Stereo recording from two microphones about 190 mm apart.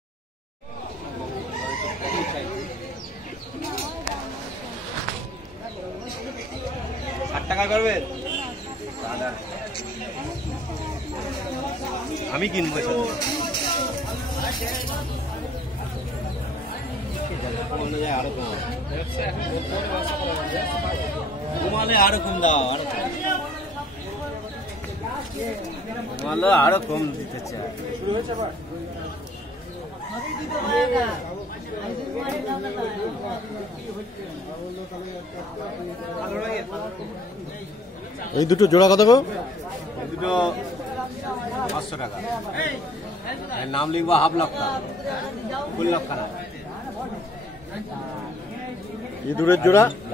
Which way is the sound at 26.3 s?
10° left (ahead or behind).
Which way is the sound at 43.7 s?
30° left (ahead or behind).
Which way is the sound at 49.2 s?
10° left (ahead or behind).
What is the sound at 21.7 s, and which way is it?
A man's voice, 50° left (ahead or behind).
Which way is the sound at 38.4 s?
20° left (ahead or behind).